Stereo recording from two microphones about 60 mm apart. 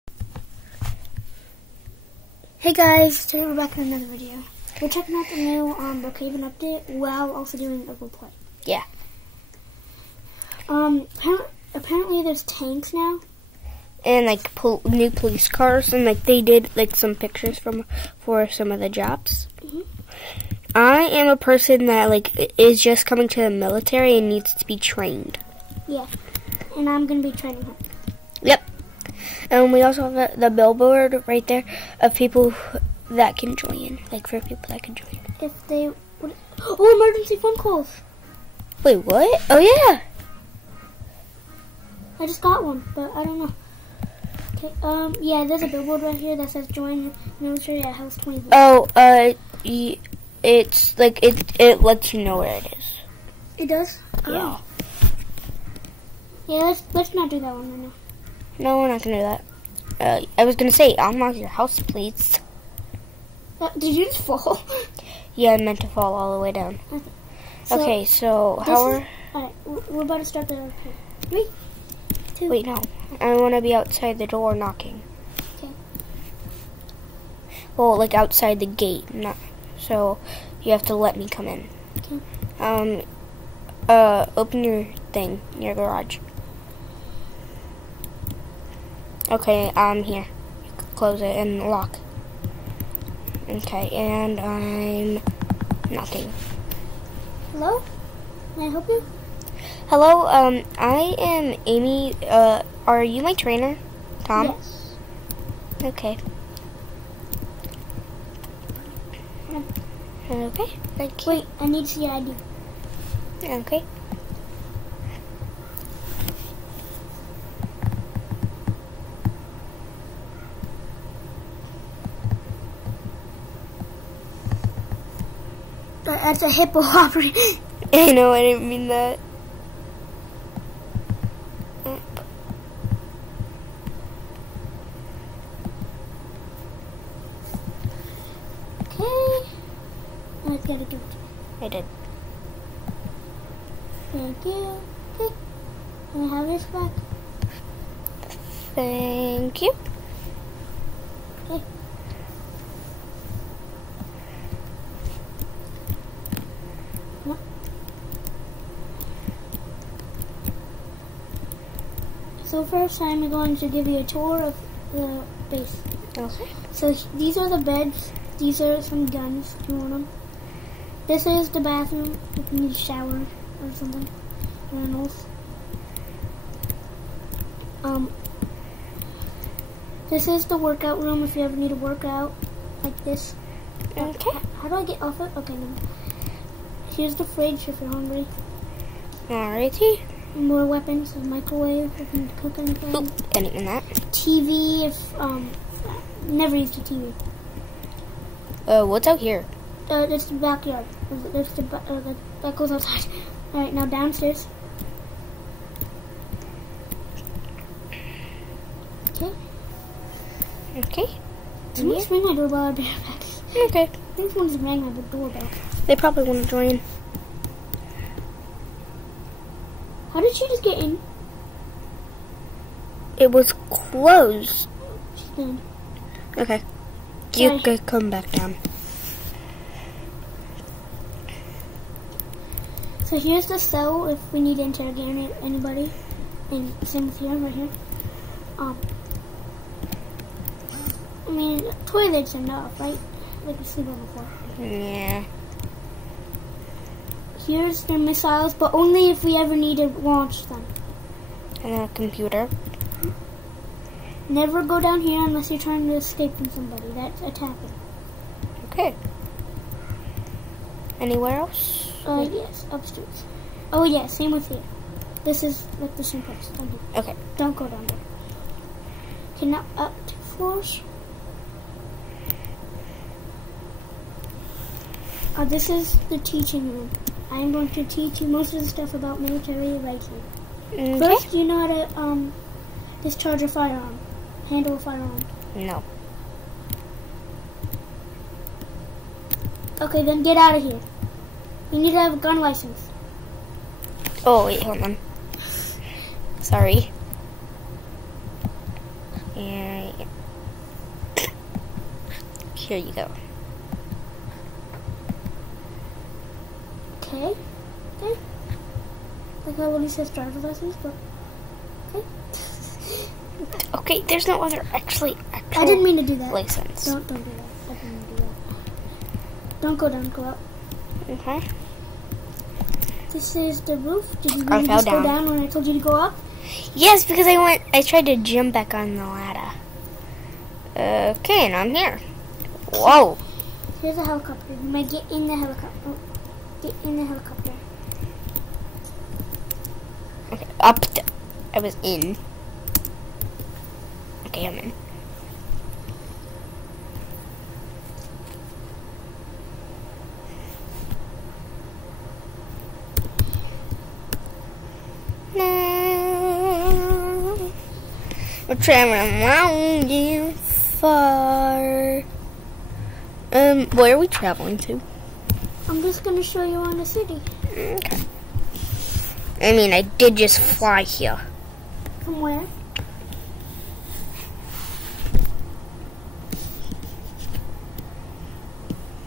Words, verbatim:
Hey guys, today we're back in another video. We're checking out the new um, Brookhaven update while also doing a roleplay. Yeah. Um, apparently there's tanks now. And like pol new police cars, and like they did like some pictures from for some of the jobs. Mm-hmm. I am a person that like is just coming to the military and needs to be trained. Yeah, and I'm gonna be training him. Yep. And we also have the, the billboard right there of people that can join, like for people that can join. If they, what, oh, emergency phone calls. Wait, what? Oh yeah. I just got one, but I don't know. Okay, um, yeah, there's a billboard right here that says join military at House twenty-one. Oh, uh, it's like it. It lets you know where it is. It does. Yeah. Oh. Yeah, let's let's not do that one right now. No, we're not gonna do that. Uh, I was gonna say, unlock your house, please. Uh, did you just fall? Yeah, I meant to fall all the way down. Okay, so, okay, so how are... Alright, we're about to start the... Okay. Three, two... Wait, no. I want to be outside the door knocking. Okay. Well, like outside the gate, not... So, you have to let me come in. Okay. Um, uh, open your thing, your garage. Okay, I'm here. Close it and lock. Okay, and I'm knocking. Hello? Can I help you? Hello, um, I am Amy. Uh, are you my trainer, Tom? Yes. Okay. Okay, thank you. Wait, I need to see your I D. Okay. That's a hippo hopper. I know, I didn't mean that. Okay. I gotta give it to you. I did. Thank you. Okay. Can I have this back? Thank you. Okay. So first I'm going to give you a tour of the base. Okay. So these are the beds. These are some guns. Do you want them? This is the bathroom. If you need a shower or something. Animals. Um. This is the workout room if you ever need a workout. Like this. Okay. How do I get off it? Okay. No. Here's the fridge if you're hungry. Alrighty. More weapons, a microwave if you need to cook anything. Oop, didn't mean that. T V if, um, never used a T V. Uh, what's out here? Uh, it's the backyard. There's the, uh, the, that goes outside. Alright, now downstairs. Okay. Okay. Can you just ring my doorbell? I'll be right back. Okay. I think someone just rang my doorbell. They probably want to join. How did she just get in? It was closed. She's done. Okay. You Sorry. could come back down. So here's the cell if we need to interrogate anybody. And same with here, right here. Um, I mean, toilets enough, right? Like we sleep on the floor. Yeah. Here's their missiles, but only if we ever need to launch them. And a computer. Never go down here unless you're trying to escape from somebody that's attacking. Okay. Anywhere else? Uh, yes, upstairs. Oh, yeah, same with here. This is like the same place. Down here. Okay. Don't go down there. Okay, now up two floors. Uh, this is the teaching room. I am going to teach you most of the stuff about military right here. Okay. First, you know how to um, discharge a firearm. Handle a firearm. No. Okay, then get out of here. You need to have a gun license. Oh, wait, hold on. Sorry. Yeah. Here you go. Okay. Okay. Like how when he says driver's license, but okay. Okay, there's no other actually actual I didn't mean to do that. License. Don't don't do that. I didn't mean to do that. Don't go down, go up. Okay. This is the roof. Did you really just down. go down when I told you to go up? Yes, because I went I tried to jump back on the ladder. Okay, and I'm here. Whoa. Here's a helicopter. You might get in the helicopter. Oh, get in the helicopter. Okay, up. The, I was in. Okay, I'm in. No. We're traveling around you far. Um, where are we traveling to? I'm just gonna show you on the city. Okay. I mean, I did just fly here. From where?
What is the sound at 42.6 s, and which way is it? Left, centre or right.
A child's voice, left.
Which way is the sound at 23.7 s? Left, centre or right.
Centre.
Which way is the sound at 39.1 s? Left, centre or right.
Centre.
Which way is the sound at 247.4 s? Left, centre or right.
Left.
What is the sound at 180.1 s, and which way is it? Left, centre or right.
A woman's voice, left.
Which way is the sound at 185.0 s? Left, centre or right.
Left.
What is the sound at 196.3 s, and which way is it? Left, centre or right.
Speech, left.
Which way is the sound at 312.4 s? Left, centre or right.
Left.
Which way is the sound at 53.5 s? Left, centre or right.
Left.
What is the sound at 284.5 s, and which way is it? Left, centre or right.
A child's voice, left.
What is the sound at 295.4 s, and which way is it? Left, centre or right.
Wheeze, left.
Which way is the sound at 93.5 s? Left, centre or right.
Centre.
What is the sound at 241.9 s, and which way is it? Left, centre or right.
Speech, left.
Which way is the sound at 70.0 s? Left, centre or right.
Left.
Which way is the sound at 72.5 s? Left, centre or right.
Centre.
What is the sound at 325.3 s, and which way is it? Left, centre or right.
A woman's voice, left.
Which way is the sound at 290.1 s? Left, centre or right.
Left.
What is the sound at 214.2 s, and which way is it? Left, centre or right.
A woman's voice, left.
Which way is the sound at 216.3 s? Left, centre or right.
Left.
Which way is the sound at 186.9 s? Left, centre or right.
Left.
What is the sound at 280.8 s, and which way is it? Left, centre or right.
Speech, centre.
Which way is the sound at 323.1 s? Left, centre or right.
Left.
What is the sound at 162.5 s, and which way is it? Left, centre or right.
Speech, left.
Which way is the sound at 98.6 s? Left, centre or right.
Left.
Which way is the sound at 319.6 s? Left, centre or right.
Left.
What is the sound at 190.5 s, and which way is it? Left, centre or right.
Speech, left.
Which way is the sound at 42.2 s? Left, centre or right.
Left.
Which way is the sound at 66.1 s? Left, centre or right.
Centre.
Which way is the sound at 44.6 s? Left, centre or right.
Left.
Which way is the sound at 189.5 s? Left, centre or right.
Centre.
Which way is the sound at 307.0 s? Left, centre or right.
Left.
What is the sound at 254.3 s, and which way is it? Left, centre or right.
Speech, left.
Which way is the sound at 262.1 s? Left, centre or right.
Left.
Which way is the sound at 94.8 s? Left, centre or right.
Centre.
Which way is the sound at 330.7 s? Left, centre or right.
Centre.